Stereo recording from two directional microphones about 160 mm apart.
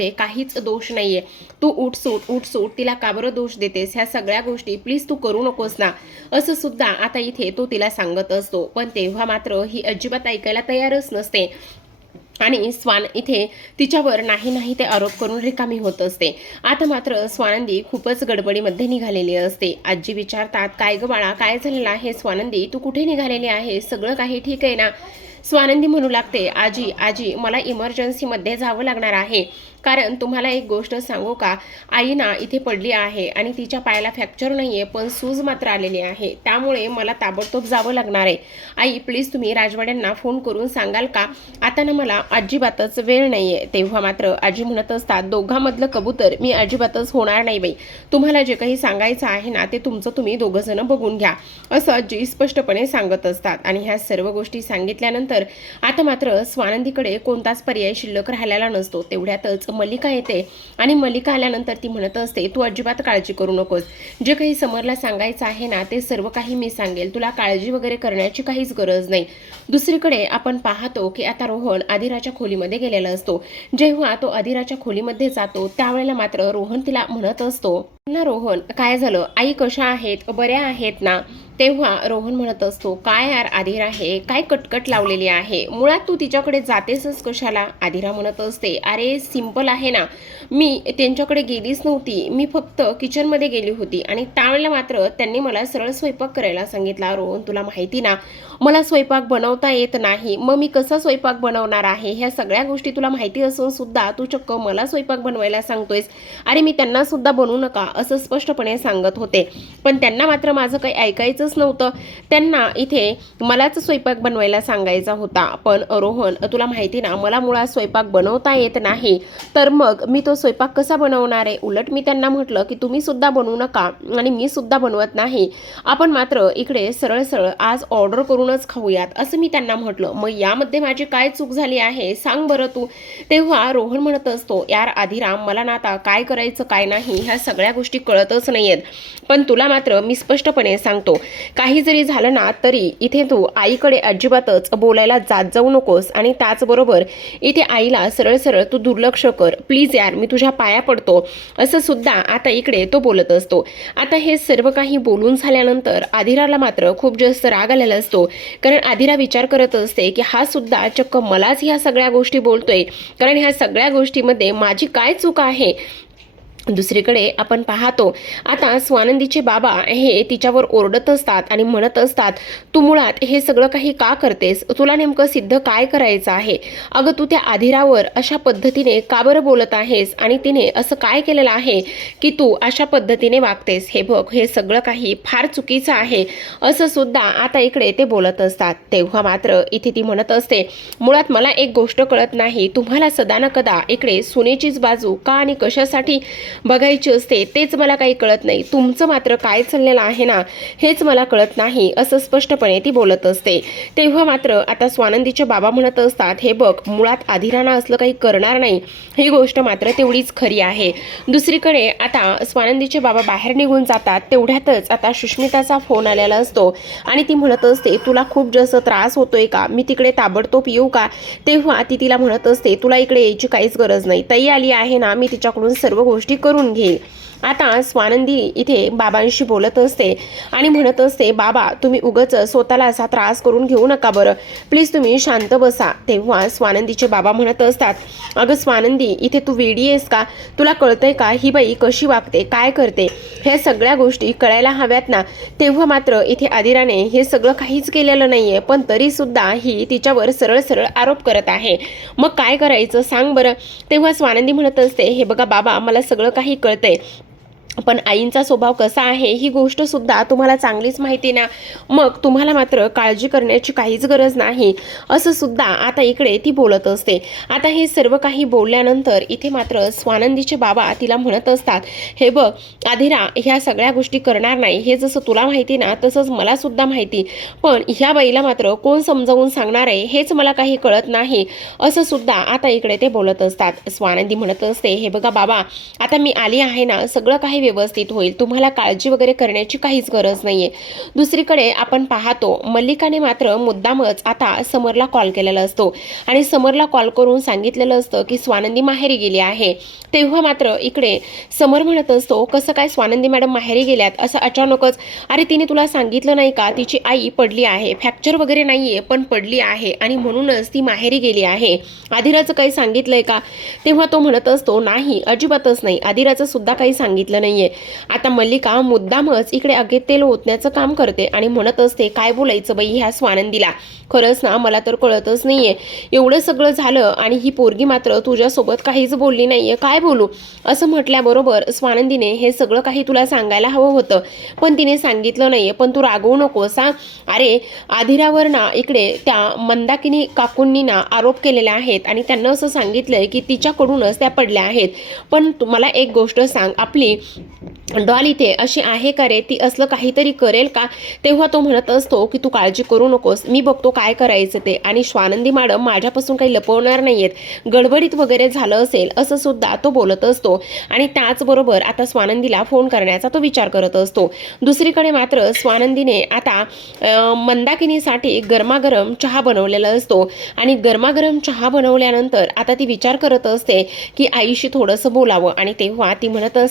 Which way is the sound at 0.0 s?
55° right (ahead or behind).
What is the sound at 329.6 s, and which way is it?
A woman's voice, 40° right (ahead or behind).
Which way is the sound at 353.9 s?
45° right (ahead or behind).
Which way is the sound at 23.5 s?
50° right (ahead or behind).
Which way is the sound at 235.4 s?
25° right (ahead or behind).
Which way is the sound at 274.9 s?
30° right (ahead or behind).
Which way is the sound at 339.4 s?
45° right (ahead or behind).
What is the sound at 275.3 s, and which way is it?
Speech, 40° right (ahead or behind).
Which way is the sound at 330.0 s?
30° right (ahead or behind).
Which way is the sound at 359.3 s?
45° right (ahead or behind).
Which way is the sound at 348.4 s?
45° right (ahead or behind).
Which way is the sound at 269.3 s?
50° right (ahead or behind).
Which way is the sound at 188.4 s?
25° right (ahead or behind).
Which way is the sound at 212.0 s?
40° right (ahead or behind).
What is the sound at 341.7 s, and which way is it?
A woman's voice, 45° right (ahead or behind).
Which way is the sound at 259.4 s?
30° right (ahead or behind).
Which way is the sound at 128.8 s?
45° right (ahead or behind).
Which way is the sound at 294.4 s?
50° right (ahead or behind).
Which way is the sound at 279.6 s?
45° right (ahead or behind).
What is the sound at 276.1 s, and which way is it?
A woman's voice, 35° right (ahead or behind).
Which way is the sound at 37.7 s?
40° right (ahead or behind).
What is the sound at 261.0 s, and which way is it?
Speech, 40° right (ahead or behind).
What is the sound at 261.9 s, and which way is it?
A woman's voice, 30° right (ahead or behind).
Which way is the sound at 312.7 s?
45° right (ahead or behind).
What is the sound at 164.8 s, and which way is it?
A woman's voice, 30° right (ahead or behind).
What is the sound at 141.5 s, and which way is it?
A woman's voice, 35° right (ahead or behind).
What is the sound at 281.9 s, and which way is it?
A woman's voice, 30° right (ahead or behind).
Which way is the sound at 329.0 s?
30° right (ahead or behind).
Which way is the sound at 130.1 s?
20° right (ahead or behind).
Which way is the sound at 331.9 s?
35° right (ahead or behind).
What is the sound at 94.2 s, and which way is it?
A woman's voice, 45° right (ahead or behind).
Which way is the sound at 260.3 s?
15° right (ahead or behind).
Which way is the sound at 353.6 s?
30° right (ahead or behind).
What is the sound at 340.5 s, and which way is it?
A woman's voice, 30° right (ahead or behind).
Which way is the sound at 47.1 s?
35° right (ahead or behind).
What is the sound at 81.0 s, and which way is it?
A woman's voice, 40° right (ahead or behind).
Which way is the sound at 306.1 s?
40° right (ahead or behind).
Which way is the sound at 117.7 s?
30° right (ahead or behind).